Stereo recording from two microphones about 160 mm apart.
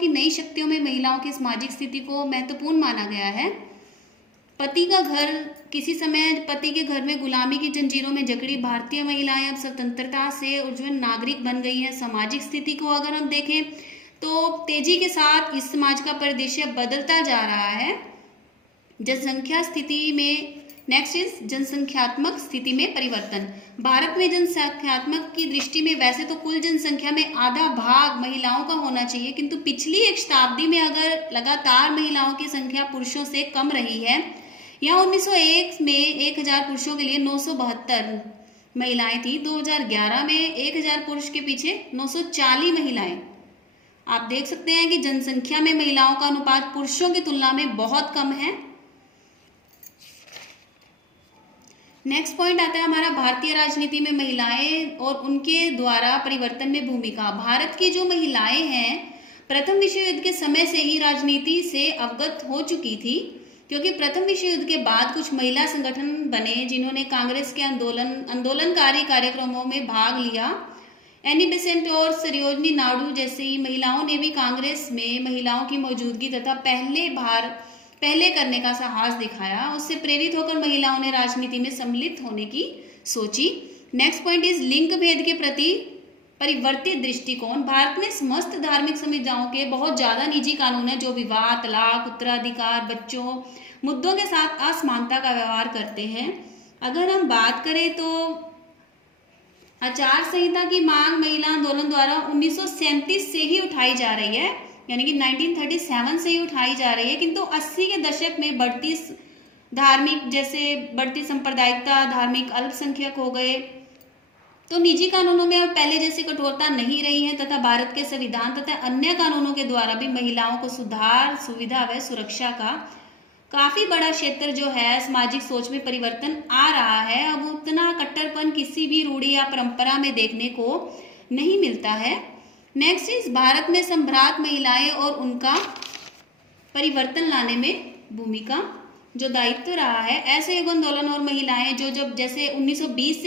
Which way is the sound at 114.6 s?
55° left (ahead or behind).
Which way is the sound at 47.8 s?
55° left (ahead or behind).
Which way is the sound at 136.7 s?
55° left (ahead or behind).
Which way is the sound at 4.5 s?
60° left (ahead or behind).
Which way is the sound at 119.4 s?
55° left (ahead or behind).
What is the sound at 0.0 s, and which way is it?
A woman's voice, 55° left (ahead or behind).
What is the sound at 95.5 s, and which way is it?
A woman's voice, 55° left (ahead or behind).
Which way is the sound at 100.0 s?
60° left (ahead or behind).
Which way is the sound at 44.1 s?
55° left (ahead or behind).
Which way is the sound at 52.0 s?
50° left (ahead or behind).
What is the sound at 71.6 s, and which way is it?
A woman's voice, 55° left (ahead or behind).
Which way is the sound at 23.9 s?
55° left (ahead or behind).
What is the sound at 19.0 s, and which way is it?
A woman's voice, 55° left (ahead or behind).